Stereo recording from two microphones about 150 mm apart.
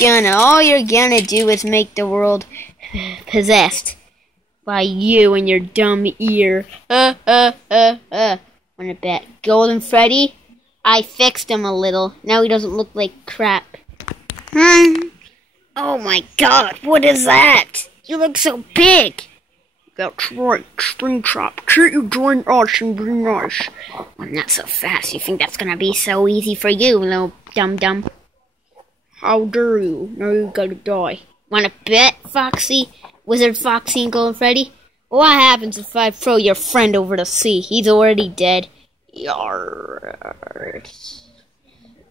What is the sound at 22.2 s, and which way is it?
Speech, centre (ahead or behind).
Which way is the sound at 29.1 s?
5° right (ahead or behind).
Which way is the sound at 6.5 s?
5° right (ahead or behind).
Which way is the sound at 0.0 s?
15° left (ahead or behind).